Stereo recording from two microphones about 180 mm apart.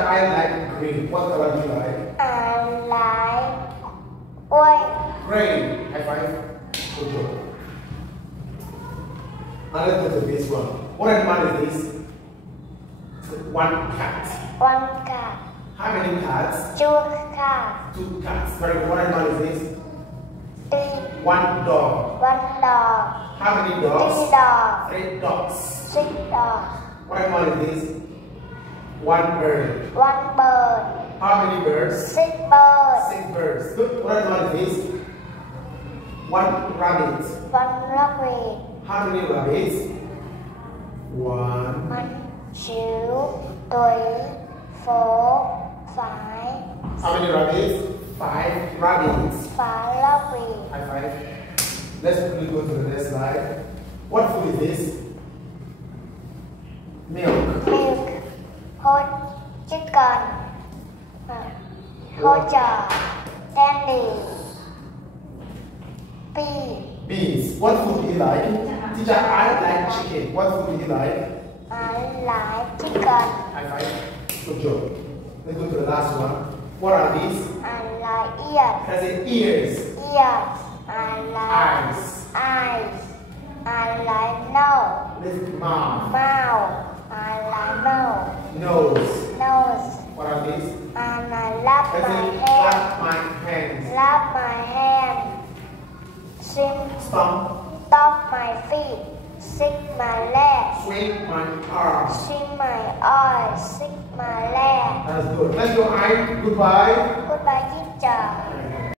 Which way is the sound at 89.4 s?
15° left (ahead or behind).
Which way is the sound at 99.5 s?
15° left (ahead or behind).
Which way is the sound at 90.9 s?
15° left (ahead or behind).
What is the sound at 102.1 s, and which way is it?
A woman's voice, 15° left (ahead or behind).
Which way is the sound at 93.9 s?
15° left (ahead or behind).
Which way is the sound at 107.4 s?
15° left (ahead or behind).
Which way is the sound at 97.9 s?
15° left (ahead or behind).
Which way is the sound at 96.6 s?
15° left (ahead or behind).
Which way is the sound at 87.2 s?
15° left (ahead or behind).